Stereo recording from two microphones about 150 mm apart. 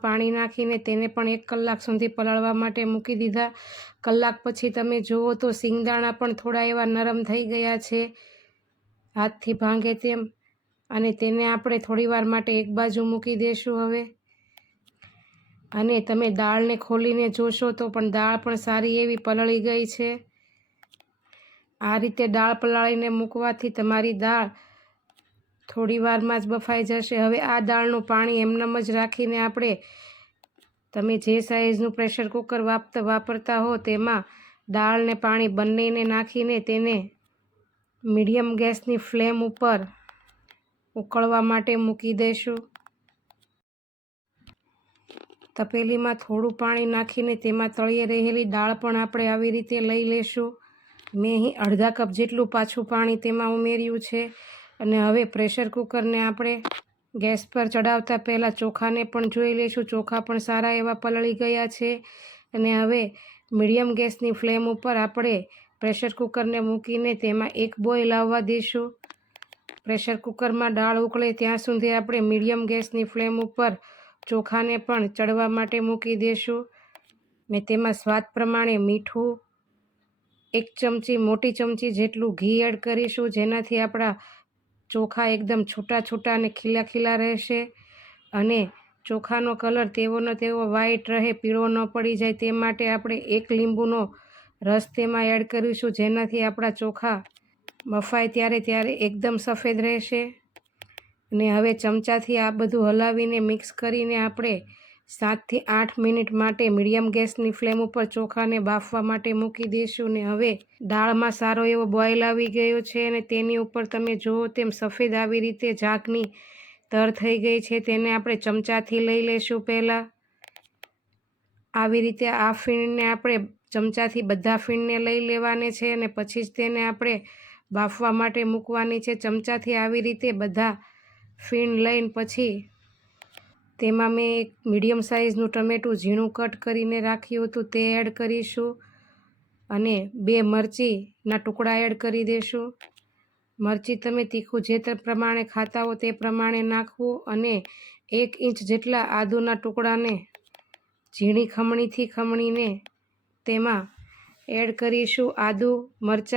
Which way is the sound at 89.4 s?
15° right (ahead or behind).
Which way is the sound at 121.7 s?
15° right (ahead or behind).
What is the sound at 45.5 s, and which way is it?
Speech, 25° right (ahead or behind).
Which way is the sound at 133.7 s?
20° right (ahead or behind).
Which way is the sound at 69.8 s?
20° right (ahead or behind).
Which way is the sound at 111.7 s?
15° right (ahead or behind).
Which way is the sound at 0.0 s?
20° right (ahead or behind).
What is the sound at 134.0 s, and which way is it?
Speech, 20° right (ahead or behind).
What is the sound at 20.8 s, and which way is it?
Clicking, 20° right (ahead or behind).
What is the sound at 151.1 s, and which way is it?
Speech, 20° right (ahead or behind).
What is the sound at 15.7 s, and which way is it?
Speech, 25° right (ahead or behind).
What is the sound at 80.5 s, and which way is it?
Speech, 20° right (ahead or behind).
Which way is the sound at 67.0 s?
15° right (ahead or behind).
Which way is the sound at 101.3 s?
20° right (ahead or behind).